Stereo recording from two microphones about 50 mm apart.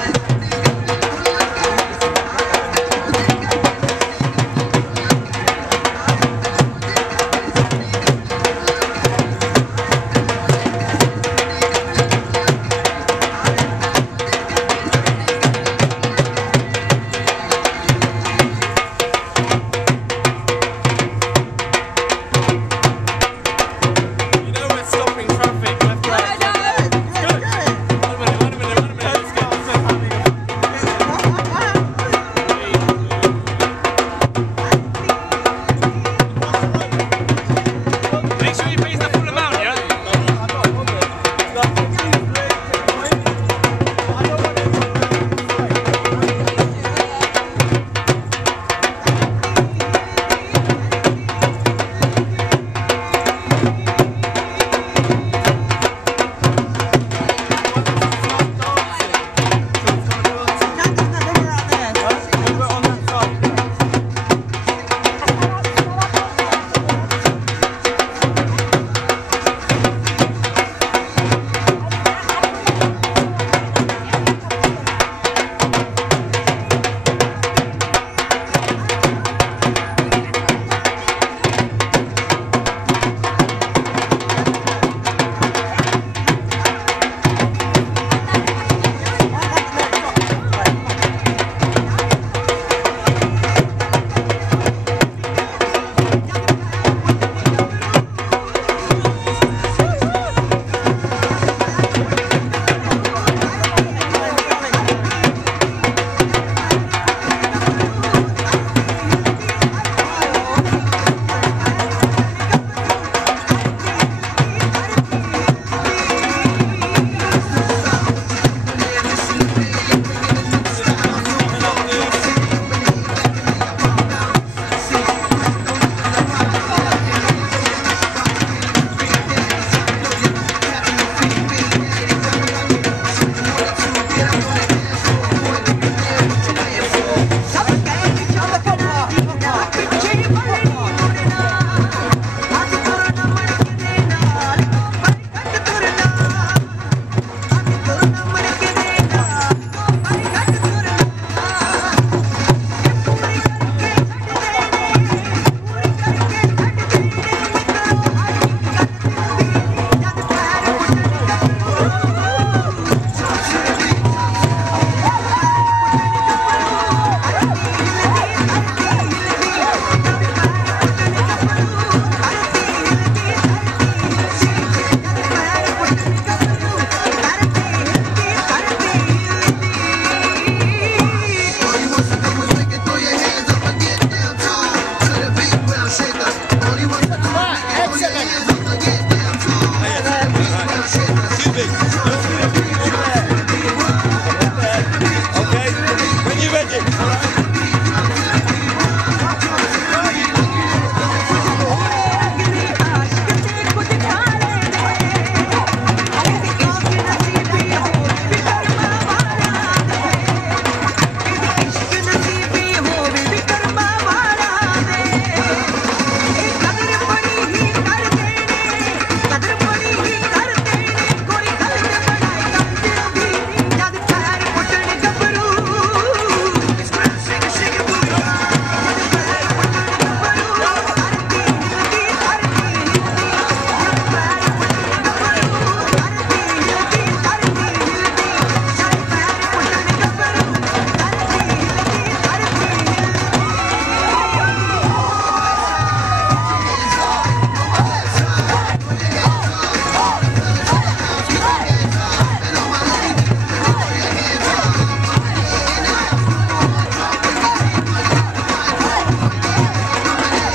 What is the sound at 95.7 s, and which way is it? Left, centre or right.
Music, centre.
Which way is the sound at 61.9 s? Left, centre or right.
Centre.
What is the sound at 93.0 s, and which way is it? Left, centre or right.
Music, centre.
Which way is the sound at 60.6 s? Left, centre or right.
Centre.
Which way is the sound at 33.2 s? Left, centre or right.
Left.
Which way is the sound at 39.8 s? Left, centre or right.
Left.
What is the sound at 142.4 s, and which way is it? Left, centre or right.
Music, right.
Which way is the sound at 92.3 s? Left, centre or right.
Centre.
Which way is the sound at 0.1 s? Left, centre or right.
Centre.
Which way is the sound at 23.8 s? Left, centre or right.
Centre.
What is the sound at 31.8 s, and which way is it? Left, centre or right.
Music, left.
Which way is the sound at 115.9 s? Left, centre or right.
Right.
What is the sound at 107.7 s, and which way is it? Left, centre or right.
Music, left.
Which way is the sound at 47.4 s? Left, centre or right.
Centre.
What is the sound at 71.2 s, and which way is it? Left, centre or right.
Music, left.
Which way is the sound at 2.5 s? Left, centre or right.
Centre.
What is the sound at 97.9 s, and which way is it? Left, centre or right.
Music, left.